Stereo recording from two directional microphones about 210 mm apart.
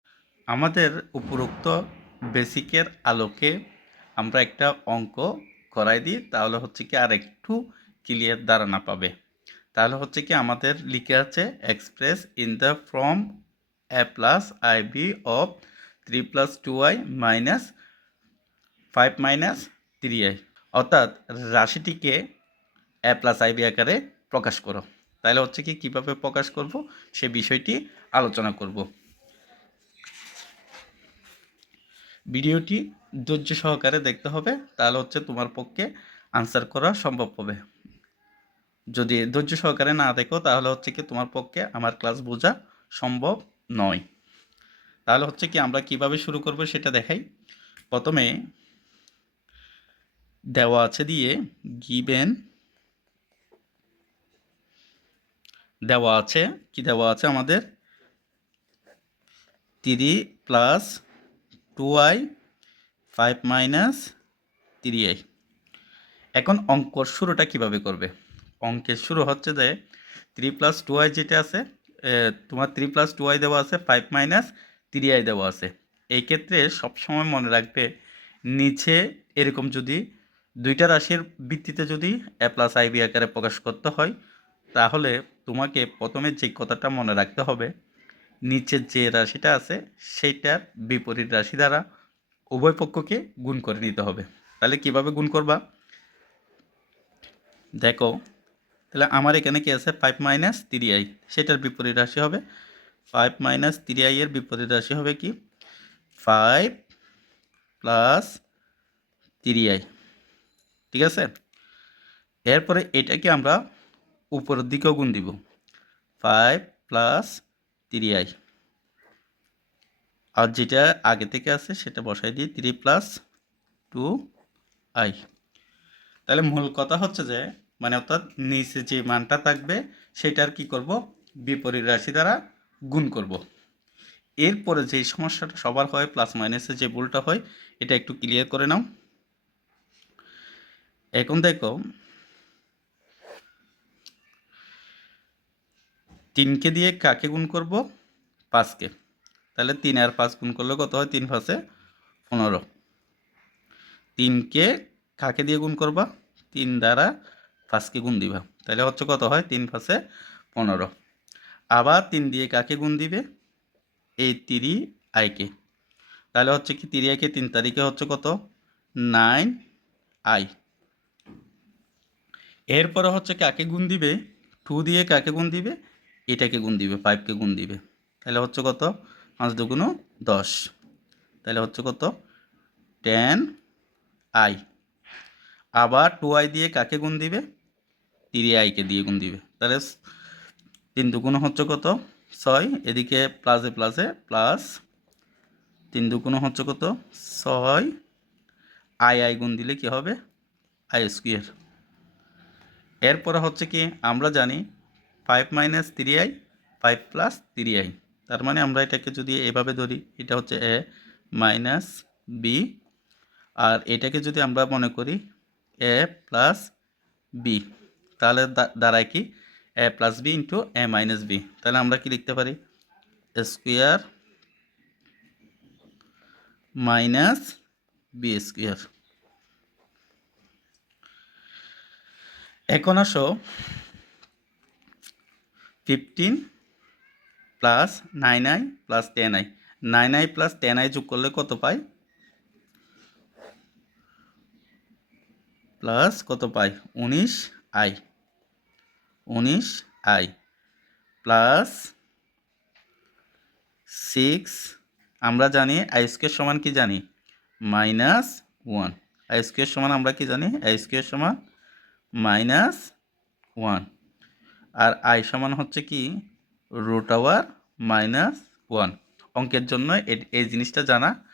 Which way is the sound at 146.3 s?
15° left (ahead or behind).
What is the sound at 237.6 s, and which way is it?
Speech, 15° left (ahead or behind).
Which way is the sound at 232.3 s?
15° left (ahead or behind).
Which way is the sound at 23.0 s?
15° left (ahead or behind).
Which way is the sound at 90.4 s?
15° left (ahead or behind).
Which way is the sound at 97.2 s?
15° left (ahead or behind).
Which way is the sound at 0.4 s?
10° left (ahead or behind).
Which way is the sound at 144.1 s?
20° left (ahead or behind).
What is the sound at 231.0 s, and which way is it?
Wheeze, 20° left (ahead or behind).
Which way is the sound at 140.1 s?
15° left (ahead or behind).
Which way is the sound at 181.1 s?
15° left (ahead or behind).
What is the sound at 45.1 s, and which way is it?
A man's voice, 20° left (ahead or behind).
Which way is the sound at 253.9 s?
15° left (ahead or behind).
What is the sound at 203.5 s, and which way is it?
Speech, 15° left (ahead or behind).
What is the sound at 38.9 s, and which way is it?
Speech, 15° left (ahead or behind).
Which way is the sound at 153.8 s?
20° left (ahead or behind).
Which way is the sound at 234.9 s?
15° left (ahead or behind).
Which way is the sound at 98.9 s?
20° left (ahead or behind).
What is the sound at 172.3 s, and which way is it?
A man's voice, 25° left (ahead or behind).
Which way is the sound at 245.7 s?
20° left (ahead or behind).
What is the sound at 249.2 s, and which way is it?
Speech, 15° left (ahead or behind).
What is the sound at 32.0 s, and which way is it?
Speech, 20° left (ahead or behind).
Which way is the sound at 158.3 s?
20° left (ahead or behind).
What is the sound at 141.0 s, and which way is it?
A man's voice, 15° left (ahead or behind).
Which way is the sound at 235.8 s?
15° left (ahead or behind).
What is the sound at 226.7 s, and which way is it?
Speech, 15° left (ahead or behind).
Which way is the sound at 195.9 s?
15° left (ahead or behind).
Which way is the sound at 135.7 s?
15° left (ahead or behind).